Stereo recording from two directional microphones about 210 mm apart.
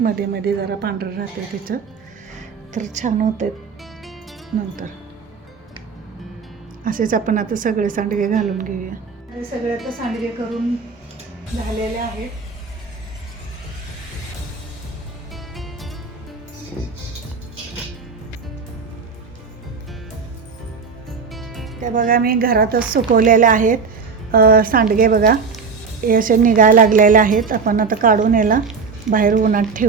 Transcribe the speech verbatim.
मध्ये मध्ये जरा पांढरं राहते त्याचं, तर छान होते नंतर. असेच आपण आता सगळे सांडगे घालून घेऊया. हे सगळे आता सांडगे करून झालेले आहेत. ते बघा मी घरातच सुकवलेले आहेत सांडगे. बघा हे असे निघायला लागलेले आहेत. आपण आता काढून याला बाहेर उन्हात ठेवू.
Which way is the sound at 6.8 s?
40° right (ahead or behind).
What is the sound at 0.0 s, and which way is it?
A woman's voice, 50° right (ahead or behind).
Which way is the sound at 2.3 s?
35° right (ahead or behind).